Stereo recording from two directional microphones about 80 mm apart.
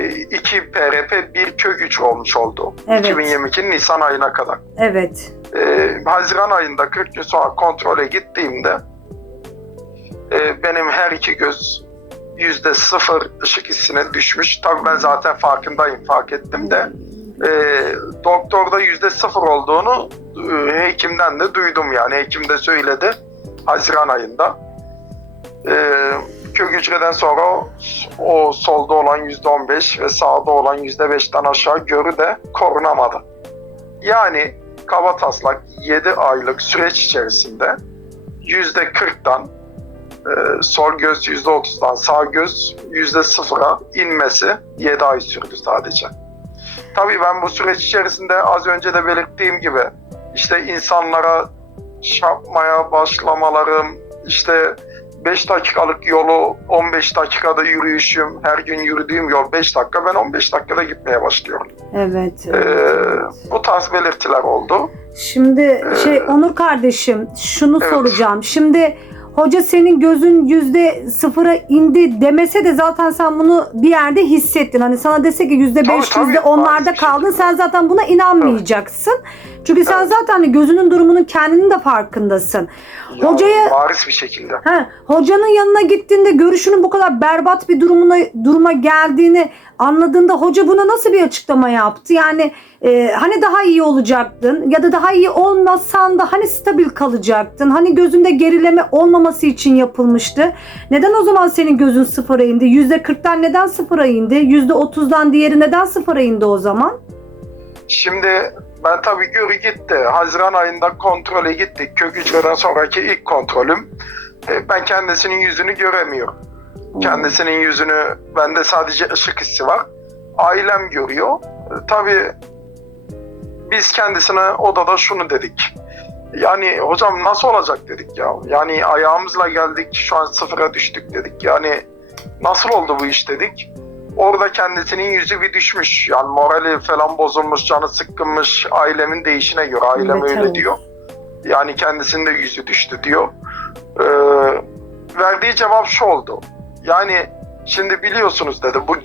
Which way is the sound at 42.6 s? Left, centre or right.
Left.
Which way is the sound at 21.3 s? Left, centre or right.
Left.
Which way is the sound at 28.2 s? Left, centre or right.
Left.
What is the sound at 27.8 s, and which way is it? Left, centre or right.
Music, left.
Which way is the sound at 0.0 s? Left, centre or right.
Left.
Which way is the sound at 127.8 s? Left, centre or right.
Left.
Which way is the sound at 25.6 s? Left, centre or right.
Left.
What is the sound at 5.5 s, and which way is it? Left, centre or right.
Speech, left.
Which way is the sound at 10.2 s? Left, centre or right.
Left.